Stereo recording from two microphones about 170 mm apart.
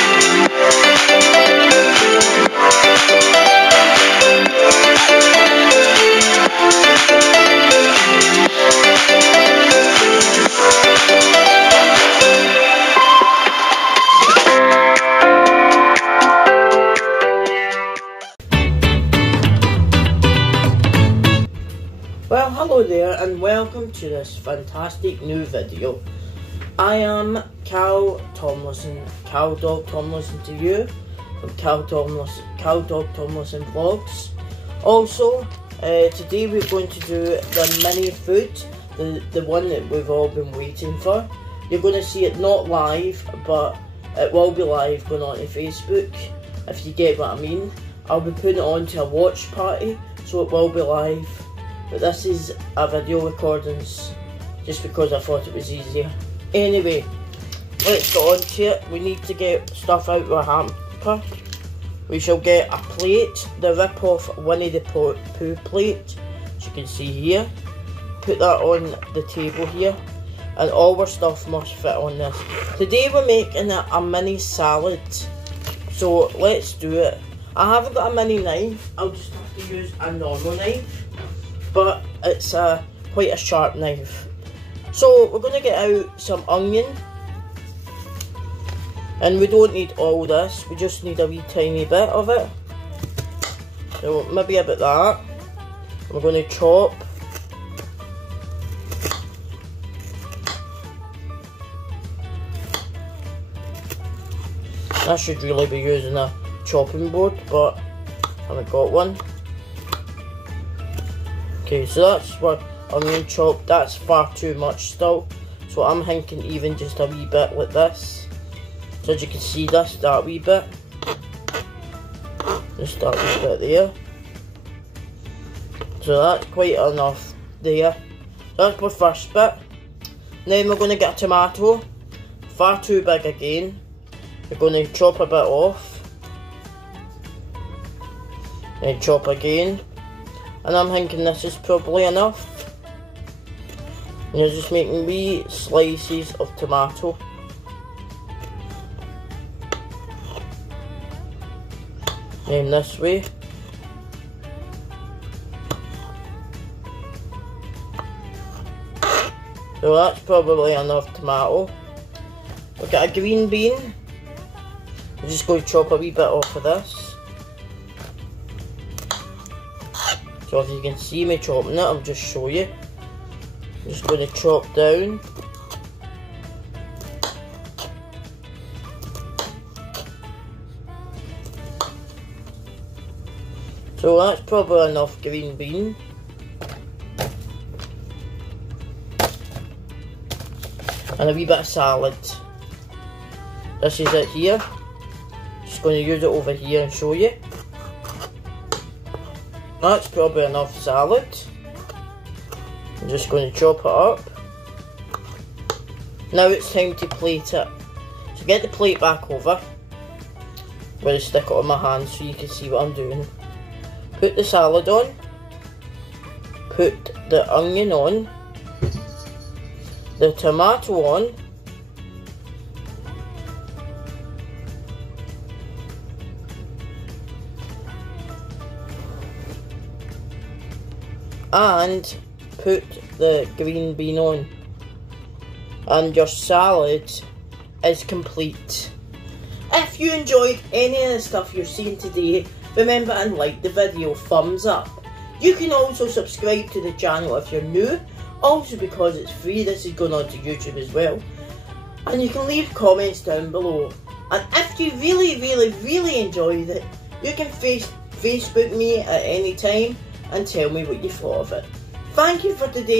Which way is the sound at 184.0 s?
30° left (ahead or behind).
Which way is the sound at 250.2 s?
Centre (ahead or behind).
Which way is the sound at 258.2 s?
20° left (ahead or behind).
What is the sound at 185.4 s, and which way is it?
Speech, centre (ahead or behind).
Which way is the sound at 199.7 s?
35° left (ahead or behind).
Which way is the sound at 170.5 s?
5° left (ahead or behind).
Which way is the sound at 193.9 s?
Centre (ahead or behind).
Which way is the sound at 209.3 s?
Centre (ahead or behind).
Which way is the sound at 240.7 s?
20° left (ahead or behind).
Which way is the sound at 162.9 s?
35° left (ahead or behind).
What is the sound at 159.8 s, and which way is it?
Speech, 30° left (ahead or behind).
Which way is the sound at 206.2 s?
Centre (ahead or behind).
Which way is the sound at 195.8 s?
35° left (ahead or behind).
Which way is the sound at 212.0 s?
Centre (ahead or behind).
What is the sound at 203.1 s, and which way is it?
Speech, 30° left (ahead or behind).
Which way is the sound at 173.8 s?
Centre (ahead or behind).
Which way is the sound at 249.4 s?
20° left (ahead or behind).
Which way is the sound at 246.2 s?
20° left (ahead or behind).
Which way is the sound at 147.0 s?
20° left (ahead or behind).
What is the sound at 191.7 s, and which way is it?
Speech, 35° left (ahead or behind).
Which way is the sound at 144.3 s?
25° left (ahead or behind).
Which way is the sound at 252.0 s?
20° left (ahead or behind).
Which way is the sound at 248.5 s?
Centre (ahead or behind).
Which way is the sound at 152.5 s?
30° left (ahead or behind).